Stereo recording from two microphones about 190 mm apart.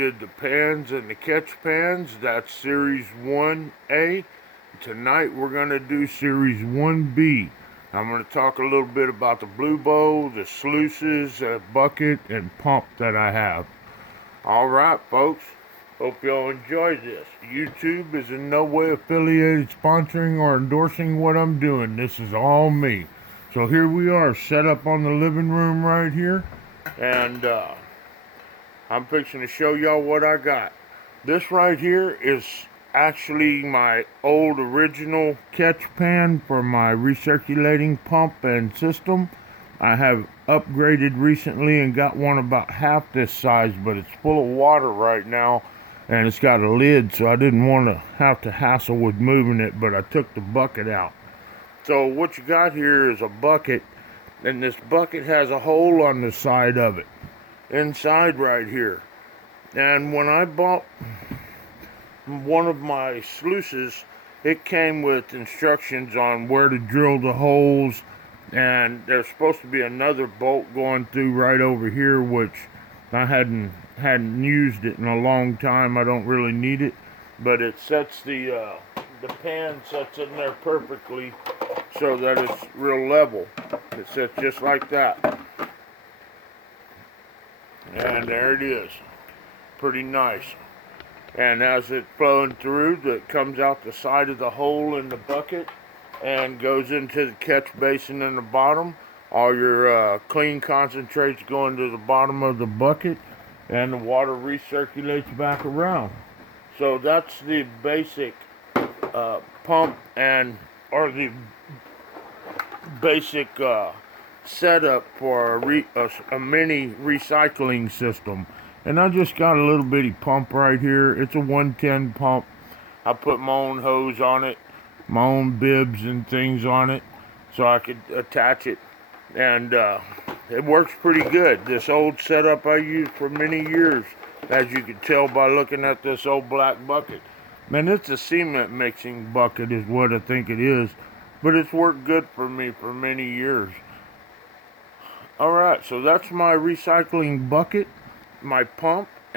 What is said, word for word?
Did the pans and the catch pans. That's series one A. Tonight we're going to do series one B. I'm going to talk a little bit about the blue bowl, the sluices, uh, bucket, and pump that I have. Alright folks, hope y'all enjoy this. YouTube is in no way affiliated, sponsoring, or endorsing what I'm doing. This is all me. So here we are, set up on the living room right here. And uh, I'm fixing to show y'all what I got. This right here is actually my old original catch pan for my recirculating pump and system. I have upgraded recently and got one about half this size, but it's full of water right now and it's got a lid, so I didn't want to have to hassle with moving it, but I took the bucket out. So what you got here is a bucket, and this bucket has a hole on the side of it, inside right here. And when I bought one of my sluices, it came with instructions on where to drill the holes, and there's supposed to be another bolt going through right over here, which I hadn't hadn't used it in a long time. I don't really need it, but it sets the uh, the pan sets in there perfectly so that it's real level. It sits just like that, and there it is. Pretty nice. And as it's flowing through, it comes out the side of the hole in the bucket and goes into the catch basin in the bottom. All your uh, clean concentrates go into the bottom of the bucket, and the water recirculates back around. So that's the basic uh, pump and or the basic uh, setup for a, re a, a mini recycling system. And I just got a little bitty pump right here. It's a one ten pump. I put my own hose on it, my own bibs and things on it, so I could attach it. And uh, it works pretty good. This old setup I used for many years, as you can tell by looking at this old black bucket. Man, it's a cement mixing bucket is what I think it is. But it's worked good for me for many years. Alright, so that's my recycling bucket, my pump,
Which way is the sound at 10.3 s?
60° right (ahead or behind).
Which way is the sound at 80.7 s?
35° right (ahead or behind).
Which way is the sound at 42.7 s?
60° right (ahead or behind).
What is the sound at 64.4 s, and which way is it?
Speech, 60° right (ahead or behind).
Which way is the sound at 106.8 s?
45° right (ahead or behind).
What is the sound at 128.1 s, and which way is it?
Speech, 50° right (ahead or behind).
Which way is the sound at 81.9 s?
55° right (ahead or behind).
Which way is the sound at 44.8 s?
40° right (ahead or behind).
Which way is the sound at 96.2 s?
40° right (ahead or behind).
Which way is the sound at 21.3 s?
55° right (ahead or behind).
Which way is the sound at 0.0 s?
65° right (ahead or behind).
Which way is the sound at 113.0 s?
35° right (ahead or behind).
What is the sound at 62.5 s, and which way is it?
Speech, 45° right (ahead or behind).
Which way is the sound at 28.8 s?
50° right (ahead or behind).